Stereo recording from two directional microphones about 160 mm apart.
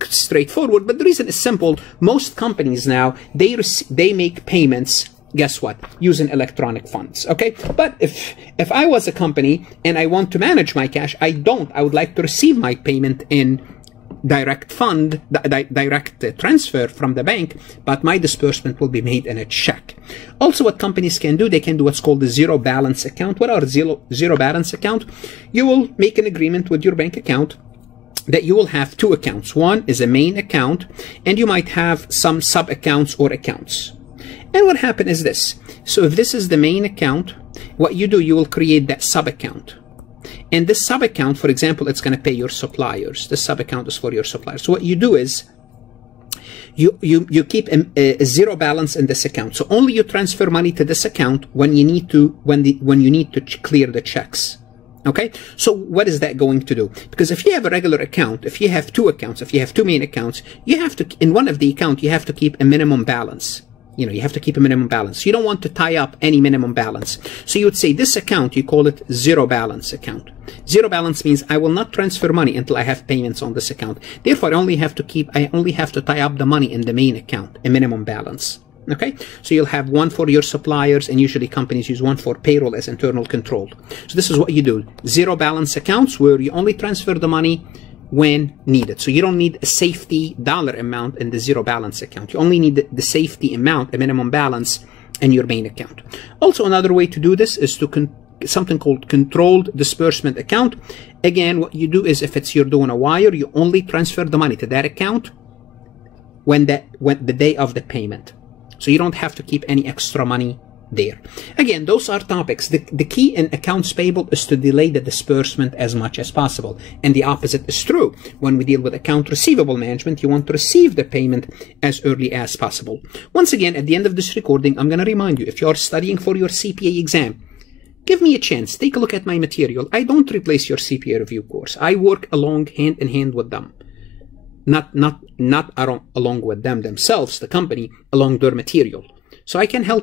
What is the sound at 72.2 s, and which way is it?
Speech, 25° left (ahead or behind).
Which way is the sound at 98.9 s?
5° left (ahead or behind).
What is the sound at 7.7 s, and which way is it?
Speech, 20° left (ahead or behind).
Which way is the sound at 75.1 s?
40° left (ahead or behind).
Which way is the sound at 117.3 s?
50° left (ahead or behind).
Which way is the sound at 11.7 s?
25° left (ahead or behind).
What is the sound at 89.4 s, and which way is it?
Speech, 45° left (ahead or behind).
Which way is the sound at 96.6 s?
5° left (ahead or behind).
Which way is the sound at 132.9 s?
50° left (ahead or behind).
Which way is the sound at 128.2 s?
45° left (ahead or behind).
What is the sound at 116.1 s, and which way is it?
Speech, 40° left (ahead or behind).